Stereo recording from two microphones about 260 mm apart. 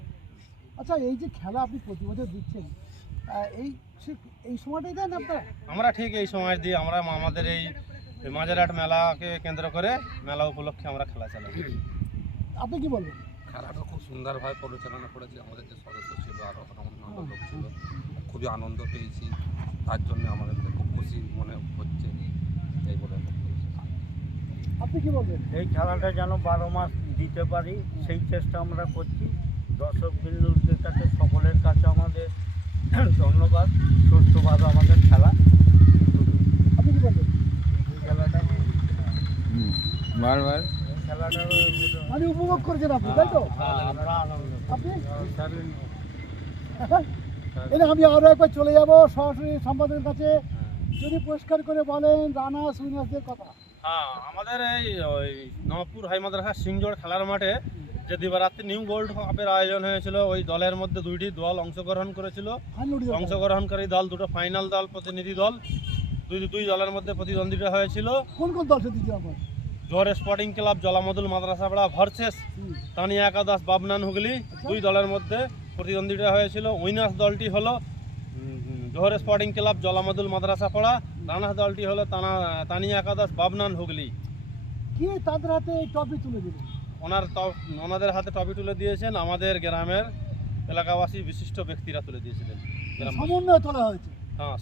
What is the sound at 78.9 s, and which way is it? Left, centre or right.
Speech, centre.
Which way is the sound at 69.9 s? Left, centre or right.
Left.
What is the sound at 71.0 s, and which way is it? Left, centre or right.
Speech, left.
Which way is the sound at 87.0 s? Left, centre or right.
Left.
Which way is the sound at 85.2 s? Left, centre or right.
Centre.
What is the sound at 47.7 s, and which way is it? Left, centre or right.
Speech, centre.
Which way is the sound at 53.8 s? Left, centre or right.
Centre.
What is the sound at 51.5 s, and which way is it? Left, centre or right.
Speech, centre.